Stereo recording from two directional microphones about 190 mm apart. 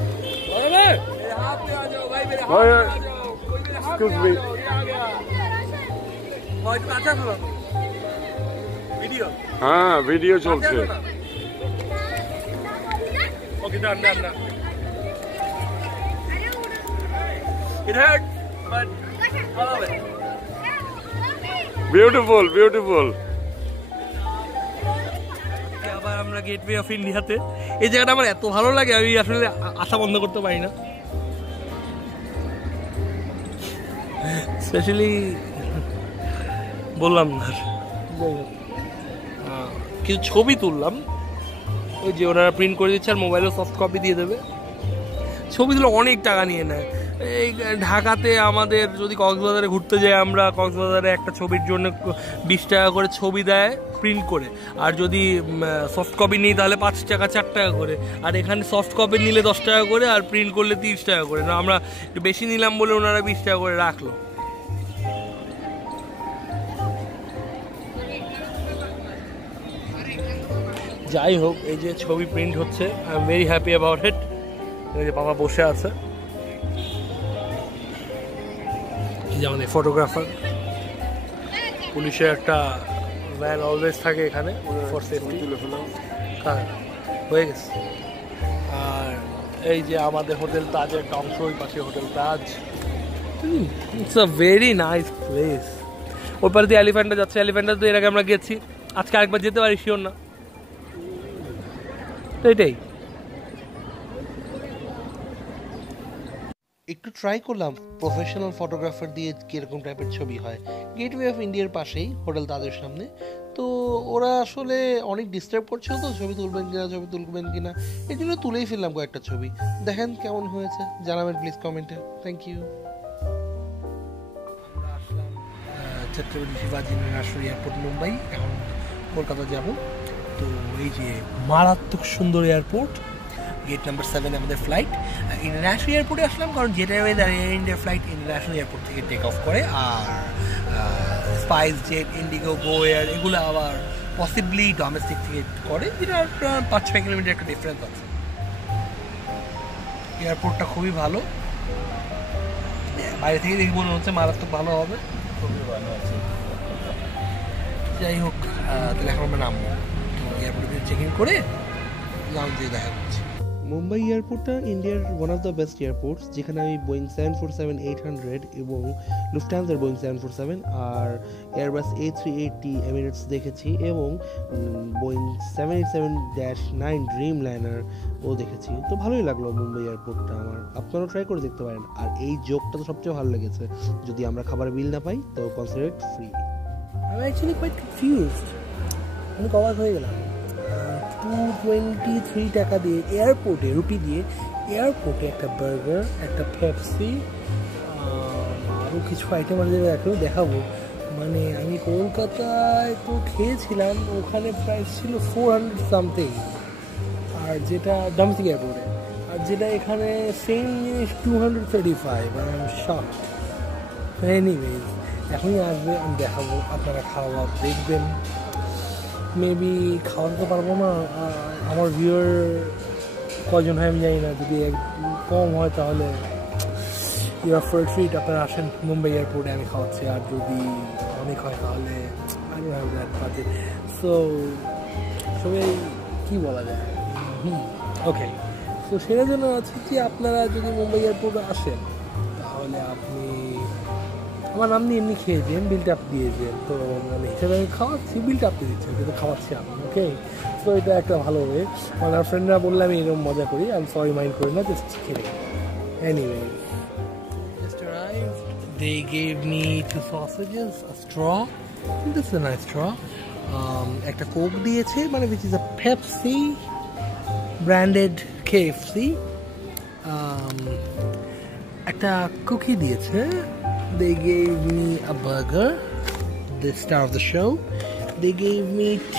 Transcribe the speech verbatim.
Excuse me. हाँ video चलছে okay done done done It hurt but I love it. Beautiful beautiful. আবার আমরা gateway of ইন্ডিয়াতে এই জায়গাটা আমার এত ভালো লাগে আমি আসলে আশা বন্ধ করতে পারি না স্পেশালি বললাম না কিছু ছবি তুললাম ওই যে ওনারা প্রিন্ট করে দিচ্ছে আর মোবাইলেও সফট কপি দিয়ে দেবে ছবিগুলো অনেক টাকা নিয়ে নেয় এই ঢাকাতে আমাদের যদি কক্সবাজারে ঘুরতে যাই আমরা কক্সবাজারে একটা ছবির জন্য বিশ টাকা করে ছবি দেয় প্রিন্ট করে আর যদি সফট কপি নিই তাহলে পাঁচ টাকা চার টাকা করে আর এখানে সফট কপি নিলে দশ টাকা করে আর প্রিন্ট করলে তিরিশ টাকা করে না আমরা একটু বেশি নিলাম বলে ওনারা বিশ টাকা করে রাখলো যাই হোক এই যে ছবি প্রিন্ট হচ্ছে I am very happy about it এই যে বাবা বসে আছে যেমন ফটোগ্রাফার পুলিশের একটা ভ্যান অলওয়েজ থাকে এখানে ফর সেফটি হয়ে গেছে আর এই যে আমাদের হোটেল তাজের একটা অংশ ওই পাশে hotel Taj it's a very nice place ওই পাশে দিয়ে এলিফ্যান্টটা যাচ্ছে এলিফ্যান্টটা তো এর আগে আমরা গেছি আজকে আরেকবার যেতে পারি শিওর না এটাই একটু ট্রাই করলাম প্রফেশনাল ফটোগ্রাফার দিয়ে কিরকম টাইপের ছবি হয় গেটওয়ে অফ ইন্ডিয়ার পাশেই হোটেল তাদের সামনে তো ওরা আসলে অনেক ডিস্টার্ব করছিল তো ছবি তুলবেন কিনা ছবি তুলবেন কিনা এই জন্য তুলেই ফেললাম কয়েকটা ছবি দেখেন কেমন হয়েছে জানাবেন প্লিজ কমেন্টে থ্যাংক ইউ আমরা আসলাম ছত্রপতি শিবাজি ইন্টারন্যাশনাল এয়ারপোর্ট মুম্বাই এখন কলকাতা যাব তো এই যে মারাত্মক সুন্দর এয়ারপোর্ট গেট নাম্বার সেভেন আমাদের ফ্লাইট ইন্টারন্যাশনাল এয়ারপোর্টে আসলাম কারণ জেট এয়ারওয়েজ আর air India flight international airport থেকে টেক অফ করে আর স্পাইস জেট ইন্ডিগো গো এয়ার এগুলো আবার পসিবলি ডোমেস্টিক থেকে করে যেটা পাঁচ ছয় কিলোমিটার একটা ডিফারেন্স আছে এয়ারপোর্টটা খুবই ভালো বাইরে থেকে দেখি মনে হচ্ছে মারাত্মক ভালো হবে খুবই ভালো আছে যাই হোক তাহলে এখন আমরা নামবো এয়ারপোর্টে চেক ইন করে লাউঞ্জে দেখা হচ্ছে মুম্বাই এয়ারপোর্টটা ইন্ডিয়ার one of the best airports যেখানে আমি Boeing seven four seven eight hundred এবং লুফটহানজার Boeing seven four seven R Airbus A three eighty Emirates দেখেছি এবং Boeing seven eight seven dash nine dream liner ও দেখেছি তো ভালোই লাগলো মুম্বাই এয়ারপোর্টটা আমার আপনারাও ট্রাই করে দেখতে পারেন আর এই জোকটা তো সবচেয়ে ভালো লেগেছে যদি আমরা খাবার বিল না পাই তো কনসিডার ফ্রি আমি অ্যাকচুয়ালি কোয়াইট কনফিউজড আমি অবাক হয়ে গেলাম টু টোয়েন্টি থ্রি টাকা দিয়ে এয়ারপোর্টে রুপি দিয়ে এয়ারপোর্টে একটা বার্গার একটা পেপসি আরও কিছু আইটেম আছে এখনও দেখাবো মানে আমি কলকাতায় তো খেয়েছিলাম ওখানে প্রাইস ছিল ফোর হান্ড্রেড সামথিং আর যেটা ডোমেস্টিক এয়ারপোর্টে আর যেটা এখানে সেম জিনিস two hundred thirty five R I am shocked anyways এখনই আসবে আমি দেখাবো আপনারা খাওয়া দেখবেন মেবি খাওয়াতে পারবো না আমার ভিউয়ার কজন হয় আমি জানি না যদি কম হয় তাহলে ইউর ফর ট্রিট আপনারা আসেন মুম্বাই এয়ারপোর্টে আমি খাওয়াচ্ছি আর যদি অনেক হয় তাহলে আমি হ্যাভ দ্যাট বাজেট সো সবাই কী বলা যায় হুম ওকে তো সেটার জন্য আছে কি আপনারা যদি মুম্বাই এয়ারপোর্টে আসেন তাহলে আপনি আমার নাম নিয়ে এমনি খেয়েছেন বিলটা আপনি দিয়েছেন তো মানে হিসাবে আমি খাওয়াচ্ছি বিলটা আপনি দিচ্ছেন কিন্তু খাওয়াচ্ছি আমি ওকে তো এটা একটা ভালো ওয়ে আমার ফ্রেন্ডরা বললে আমি এরকম মজা করি আমি সরি মাইন্ড করি না জাস্ট খেয়ে anyway just arrived they gave me two sausages a straw this is a nice straw একটা কোক দিয়েছে মানে which is a Pepsi branded KFC একটা কুকি দিয়েছে they gave me a burger, the star of the show. They gave me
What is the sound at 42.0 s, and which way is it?
Speech, centre (ahead or behind).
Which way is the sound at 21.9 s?
5° left (ahead or behind).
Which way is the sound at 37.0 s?
Centre (ahead or behind).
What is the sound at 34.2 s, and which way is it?
Music, 25° left (ahead or behind).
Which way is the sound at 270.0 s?
25° right (ahead or behind).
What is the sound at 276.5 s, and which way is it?
Speech, 60° right (ahead or behind).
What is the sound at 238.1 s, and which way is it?
Speech, 20° left (ahead or behind).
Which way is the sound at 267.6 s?
10° left (ahead or behind).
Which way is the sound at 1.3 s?
15° right (ahead or behind).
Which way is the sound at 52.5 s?
20° left (ahead or behind).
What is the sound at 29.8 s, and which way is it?
Speech, 35° left (ahead or behind).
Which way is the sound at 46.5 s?
15° left (ahead or behind).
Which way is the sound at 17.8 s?
10° right (ahead or behind).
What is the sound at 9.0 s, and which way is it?
Music, 15° right (ahead or behind).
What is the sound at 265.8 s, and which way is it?
Speech, 5° left (ahead or behind).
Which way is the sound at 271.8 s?
10° right (ahead or behind).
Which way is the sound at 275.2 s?
25° right (ahead or behind).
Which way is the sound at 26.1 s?
10° left (ahead or behind).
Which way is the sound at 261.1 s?
25° right (ahead or behind).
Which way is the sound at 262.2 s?
10° right (ahead or behind).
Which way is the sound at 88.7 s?
15° left (ahead or behind).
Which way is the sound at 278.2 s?
25° right (ahead or behind).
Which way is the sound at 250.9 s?
15° left (ahead or behind).